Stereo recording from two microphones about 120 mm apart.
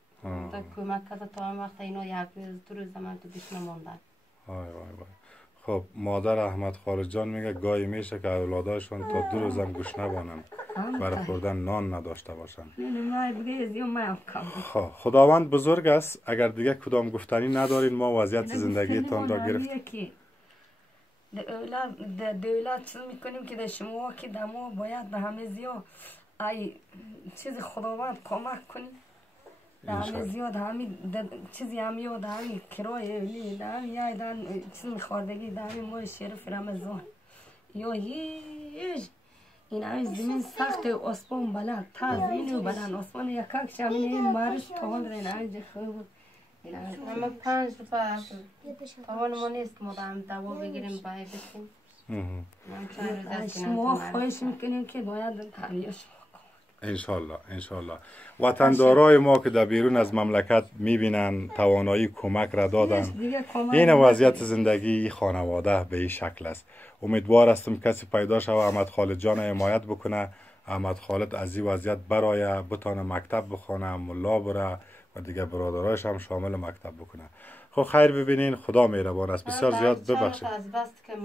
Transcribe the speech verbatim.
Onda kömek kazatan vaqtda ino yakiz tur zaman تو دشمنمونده. وای وای وای. خب مادر احمد خالد جان میگه گاهی میشه که اولاداشون تا دو روزم گوش نبانن برای خوردن نان نداشته باشن. خب خداوند بزرگ است. اگر دیگه کدام گفتنی ندارین ما وضعیت زندگیتان را گرفت. دولت میکنیم که شما که دما باید به همه زیاد ای چیز خداوند کمک کنیم. همه زیاد همین چیزی همی و همین کرای اولی همین یای دن چیز میخوردگی همین ماه شرف رمضان یا هیچ این همین زمین سخت اسبان بلند تاز اینو بلند اسبان یکاکش همین این مارش توان بدن همین جه خوب این همه پنج دفعه توان ما نیست ما هم دوا بگیریم باید بکنیم شما خواهش میکنیم که باید همیشه انشالله انشالله وطندارای ما که در بیرون از مملکت میبینن توانایی کمک را دادن. این وضعیت زندگی خانواده به این شکل است. امیدوار هستم کسی پیدا شود احمد خالد جان حمایت بکنه. احمد خالد از این وضعیت برای بتانه مکتب بخونه، ملا بره و دیگه برادرایش هم شامل مکتب بکنه. خب خیر ببینین. خدا مهربان است. بسیار زیاد ببخشید.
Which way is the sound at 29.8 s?
10° left (ahead or behind).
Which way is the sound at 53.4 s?
15° left (ahead or behind).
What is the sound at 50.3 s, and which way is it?
Speech, 15° right (ahead or behind).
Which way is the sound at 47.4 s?
30° right (ahead or behind).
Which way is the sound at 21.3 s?
5° left (ahead or behind).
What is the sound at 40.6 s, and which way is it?
Speech, centre (ahead or behind).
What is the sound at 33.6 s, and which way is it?
A woman's voice, 20° left (ahead or behind).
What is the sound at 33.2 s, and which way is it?
A woman's voice, centre (ahead or behind).